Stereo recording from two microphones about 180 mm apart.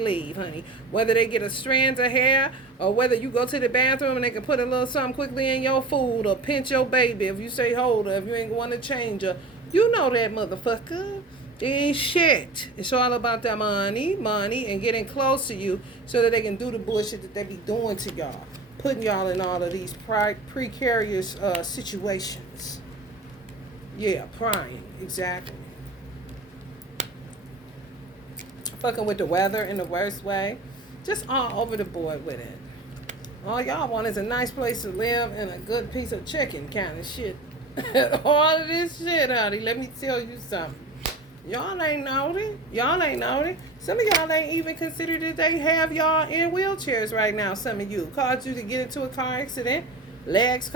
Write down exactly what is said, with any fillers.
leave, honey. Whether they get a strand of hair or whether you go to the bathroom and they can put a little something quickly in your food or pinch your baby if you say hold her, if you ain't want to change her. You know that motherfucker. Ain't shit. It's all about that money, money, and getting close to you so that they can do the bullshit that they be doing to y'all. Putting y'all in all of these pre- precarious uh, situations. Yeah, prying. Exactly. Fucking with the weather in the worst way. Just all over the board with it. All y'all want is a nice place to live and a good piece of chicken kind of shit. All of this shit, honey. Let me tell you something. Y'all ain't know it. Y'all ain't know it. Some of y'all ain't even considered that they have y'all in wheelchairs right now. Some of you. Caused you to get into a car accident. Legs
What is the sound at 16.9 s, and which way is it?
A woman's voice, 20° left (ahead or behind).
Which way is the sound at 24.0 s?
25° left (ahead or behind).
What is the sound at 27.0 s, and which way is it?
Finger snapping, 40° right (ahead or behind).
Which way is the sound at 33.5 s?
20° left (ahead or behind).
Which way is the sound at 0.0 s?
30° left (ahead or behind).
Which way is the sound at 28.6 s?
20° left (ahead or behind).